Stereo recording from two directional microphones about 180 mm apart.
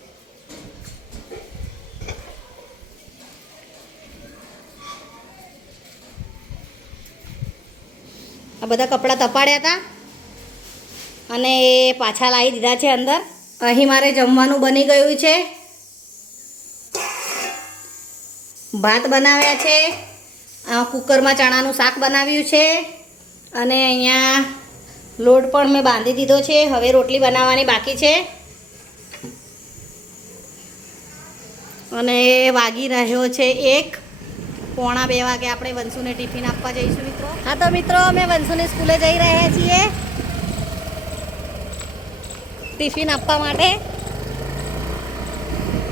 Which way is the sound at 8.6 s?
5° left (ahead or behind).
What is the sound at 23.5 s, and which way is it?
A woman's voice, 10° left (ahead or behind).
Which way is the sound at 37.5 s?
10° left (ahead or behind).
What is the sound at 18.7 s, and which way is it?
A woman's voice, 15° left (ahead or behind).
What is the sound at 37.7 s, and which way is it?
A woman's voice, 5° right (ahead or behind).